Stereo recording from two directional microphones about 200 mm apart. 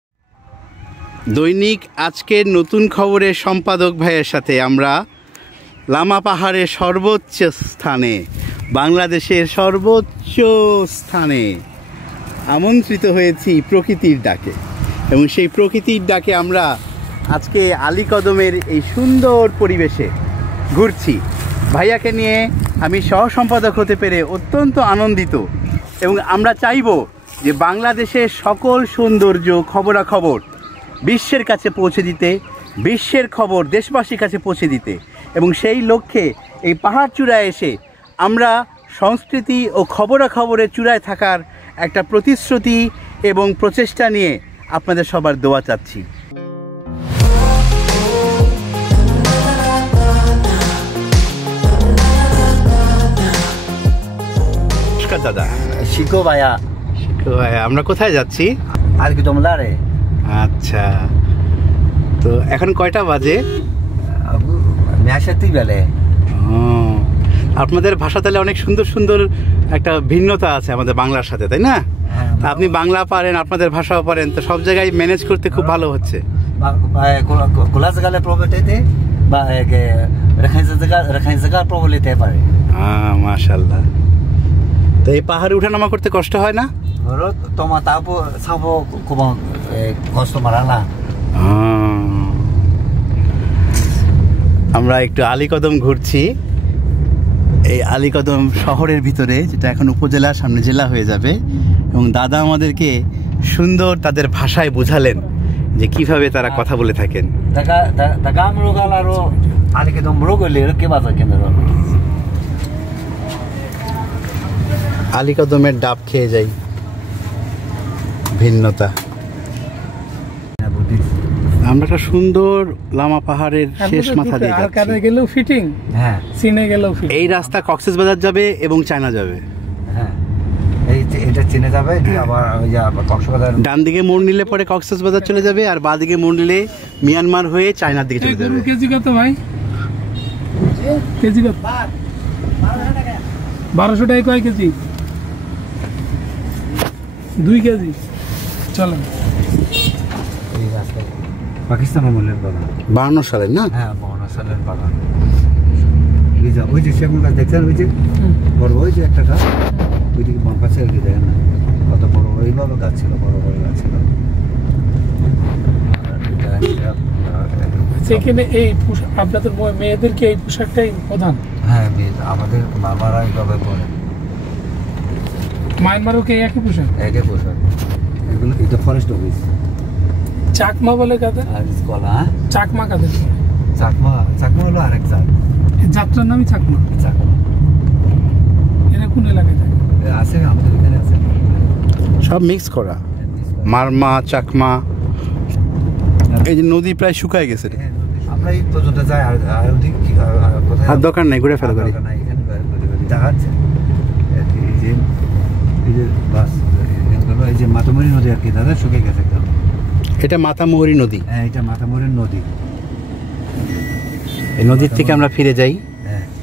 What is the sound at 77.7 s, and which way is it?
Speech, 15° left (ahead or behind).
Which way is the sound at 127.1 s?
10° right (ahead or behind).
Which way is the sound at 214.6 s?
10° left (ahead or behind).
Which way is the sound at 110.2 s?
15° left (ahead or behind).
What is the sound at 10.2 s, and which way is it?
Speech, 35° left (ahead or behind).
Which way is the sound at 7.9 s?
15° right (ahead or behind).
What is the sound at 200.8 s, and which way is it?
Speech, 10° left (ahead or behind).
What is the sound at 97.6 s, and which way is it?
Speech, 20° right (ahead or behind).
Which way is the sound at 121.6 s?
5° right (ahead or behind).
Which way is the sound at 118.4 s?
20° left (ahead or behind).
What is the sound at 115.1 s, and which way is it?
Speech, 15° left (ahead or behind).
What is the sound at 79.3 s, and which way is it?
Speech, 10° left (ahead or behind).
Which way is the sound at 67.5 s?
5° right (ahead or behind).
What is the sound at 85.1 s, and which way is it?
Speech, 20° right (ahead or behind).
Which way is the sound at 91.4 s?
Centre (ahead or behind).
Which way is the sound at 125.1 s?
55° left (ahead or behind).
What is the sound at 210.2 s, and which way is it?
Speech, 35° left (ahead or behind).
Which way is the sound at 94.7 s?
15° left (ahead or behind).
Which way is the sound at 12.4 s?
50° left (ahead or behind).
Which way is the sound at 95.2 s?
Centre (ahead or behind).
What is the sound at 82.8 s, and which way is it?
A man's voice, centre (ahead or behind).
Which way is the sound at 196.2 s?
35° right (ahead or behind).